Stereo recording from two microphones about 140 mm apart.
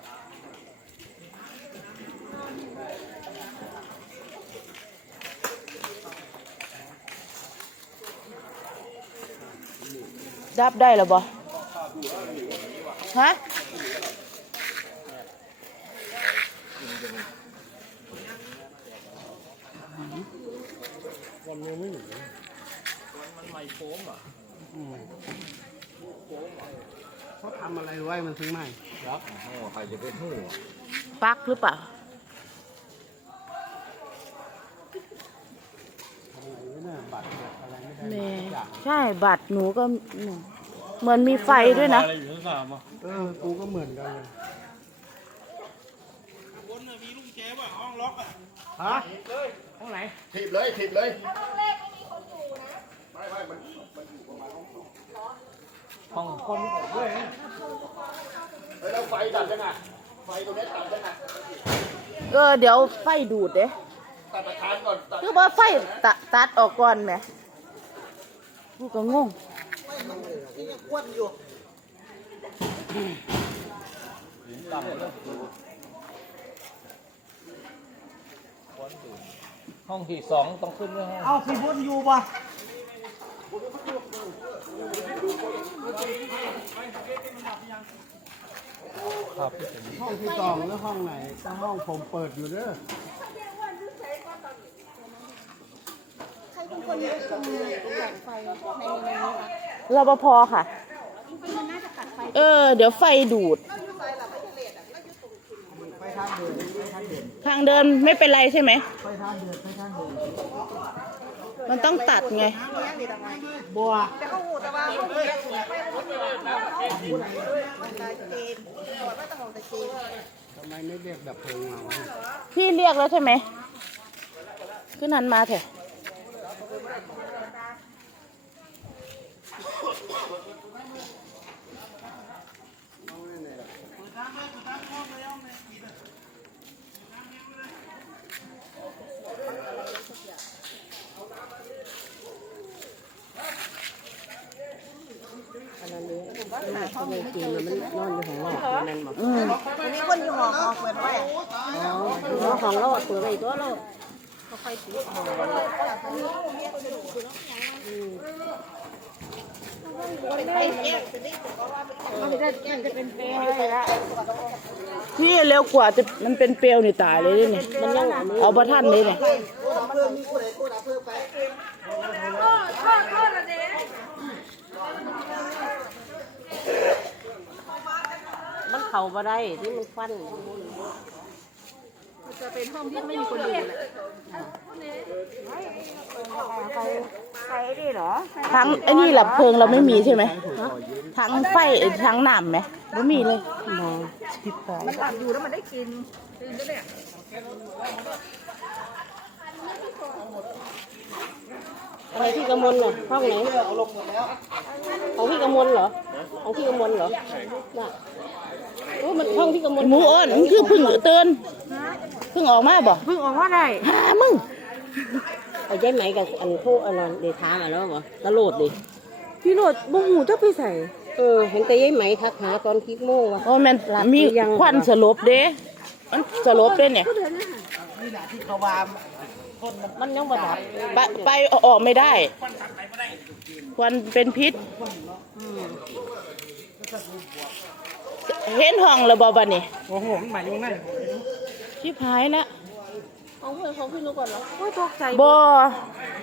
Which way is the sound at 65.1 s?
25° right (ahead or behind).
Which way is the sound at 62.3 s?
25° right (ahead or behind).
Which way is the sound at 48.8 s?
15° right (ahead or behind).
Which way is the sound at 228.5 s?
5° right (ahead or behind).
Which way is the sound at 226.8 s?
50° left (ahead or behind).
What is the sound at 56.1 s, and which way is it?
A man's voice, 40° right (ahead or behind).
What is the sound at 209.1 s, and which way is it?
A woman's voice, 35° left (ahead or behind).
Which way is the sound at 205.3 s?
35° left (ahead or behind).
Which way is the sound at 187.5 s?
20° right (ahead or behind).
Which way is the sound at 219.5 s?
Centre (ahead or behind).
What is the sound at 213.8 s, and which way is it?
A woman's voice, 35° left (ahead or behind).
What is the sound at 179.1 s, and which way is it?
Speech, 5° left (ahead or behind).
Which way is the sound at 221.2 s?
40° left (ahead or behind).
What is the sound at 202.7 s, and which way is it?
A woman's voice, 35° left (ahead or behind).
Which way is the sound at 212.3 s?
40° left (ahead or behind).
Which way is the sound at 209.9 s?
55° left (ahead or behind).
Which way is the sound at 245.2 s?
30° left (ahead or behind).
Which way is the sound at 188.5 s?
20° left (ahead or behind).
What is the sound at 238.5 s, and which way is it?
Speech, 50° left (ahead or behind).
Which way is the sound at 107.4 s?
45° left (ahead or behind).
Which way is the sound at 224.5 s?
65° left (ahead or behind).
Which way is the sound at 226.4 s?
35° left (ahead or behind).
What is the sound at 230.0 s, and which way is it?
Speech, 35° left (ahead or behind).